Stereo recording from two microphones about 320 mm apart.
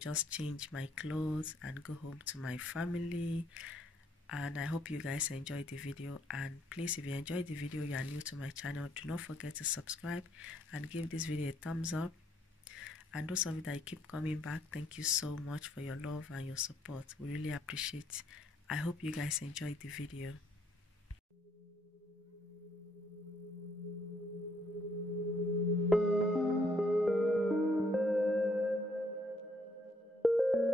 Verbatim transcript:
just change my clothes and go home to my family. And I hope you guys enjoyed the video, and please, if you enjoyed the video, you are new to my channel, do not forget to subscribe and give this video a thumbs up. And those of you that keep coming back, thank you so much for your love and your support. We really appreciate it. I hope you guys enjoyed the video.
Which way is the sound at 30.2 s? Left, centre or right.
Centre.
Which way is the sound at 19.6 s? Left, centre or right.
Left.